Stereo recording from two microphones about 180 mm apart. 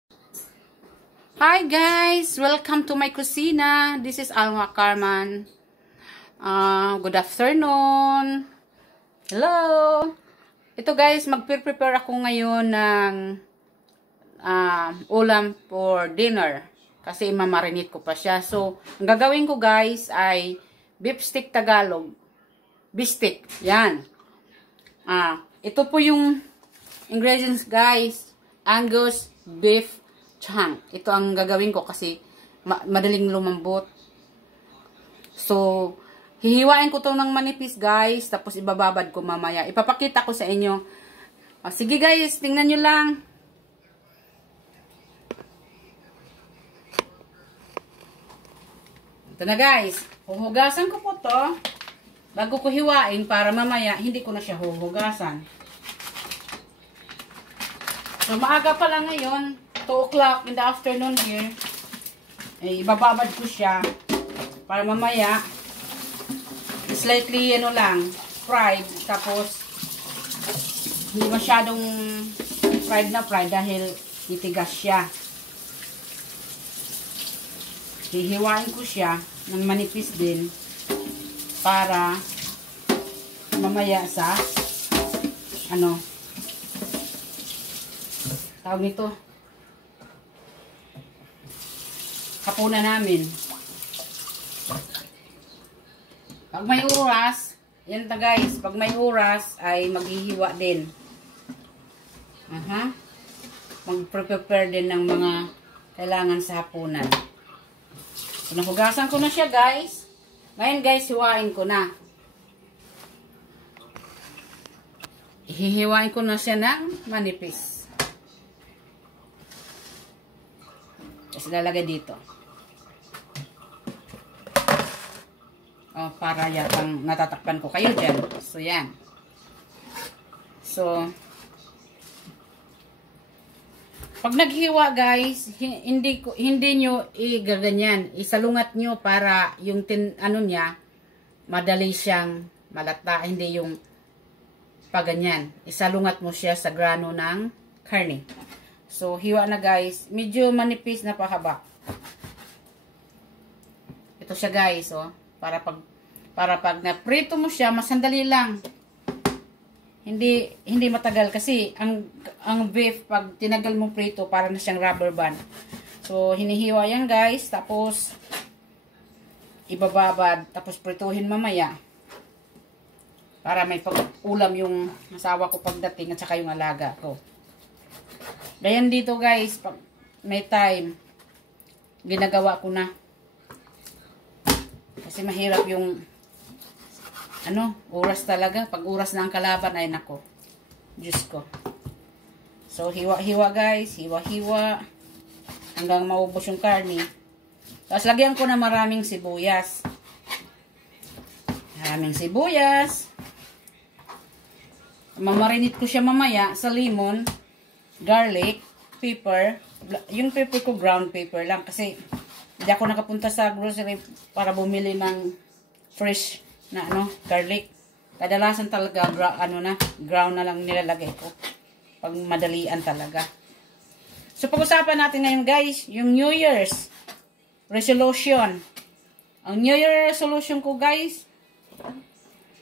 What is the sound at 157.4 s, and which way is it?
A woman's voice, centre (ahead or behind).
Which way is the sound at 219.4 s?
Centre (ahead or behind).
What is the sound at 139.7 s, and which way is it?
Speech, 10° right (ahead or behind).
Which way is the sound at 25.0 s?
10° right (ahead or behind).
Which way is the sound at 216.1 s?
Centre (ahead or behind).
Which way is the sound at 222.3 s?
Centre (ahead or behind).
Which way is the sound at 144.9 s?
10° right (ahead or behind).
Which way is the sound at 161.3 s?
5° right (ahead or behind).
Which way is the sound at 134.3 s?
Centre (ahead or behind).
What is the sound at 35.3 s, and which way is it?
A woman's voice, 15° right (ahead or behind).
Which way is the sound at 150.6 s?
5° right (ahead or behind).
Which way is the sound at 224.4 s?
Centre (ahead or behind).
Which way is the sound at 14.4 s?
5° right (ahead or behind).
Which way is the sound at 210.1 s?
Centre (ahead or behind).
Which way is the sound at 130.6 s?
Centre (ahead or behind).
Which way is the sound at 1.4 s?
Centre (ahead or behind).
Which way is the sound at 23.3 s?
5° right (ahead or behind).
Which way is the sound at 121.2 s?
Centre (ahead or behind).